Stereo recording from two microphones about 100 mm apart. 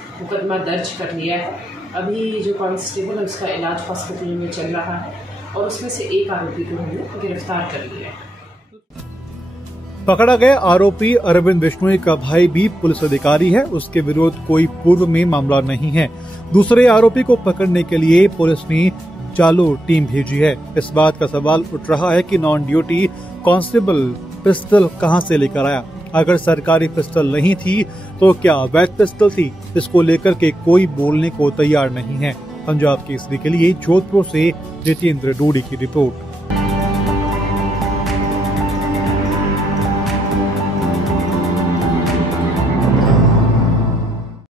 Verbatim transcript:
मुकदमा दर्ज कर लिया है। अभी जो कांस्टेबल है उसका इलाज हॉस्पिटल में चल रहा है और उसमें से एक आरोपी को हमने गिरफ्तार कर लिया है। पकड़ा गया आरोपी अरविंद बिश्नोई का भाई भी पुलिस अधिकारी है। उसके विरुद्ध कोई पूर्व में मामला नहीं है। दूसरे आरोपी को पकड़ने के लिए पुलिस ने चालू टीम भेजी है। इस बात का सवाल उठ रहा है कि नॉन ड्यूटी कांस्टेबल पिस्टल कहां से लेकर आया। अगर सरकारी पिस्टल नहीं थी तो क्या अवैध पिस्टल थी? इसको लेकर के कोई बोलने को तैयार नहीं है। पंजाब केसरी के लिए जोधपुर से जितेंद्र डोडी की रिपोर्ट।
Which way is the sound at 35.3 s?
35° left (ahead or behind).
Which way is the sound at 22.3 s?
20° left (ahead or behind).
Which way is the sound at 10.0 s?
15° left (ahead or behind).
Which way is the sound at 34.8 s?
20° left (ahead or behind).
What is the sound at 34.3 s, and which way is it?
Speech, 5° left (ahead or behind).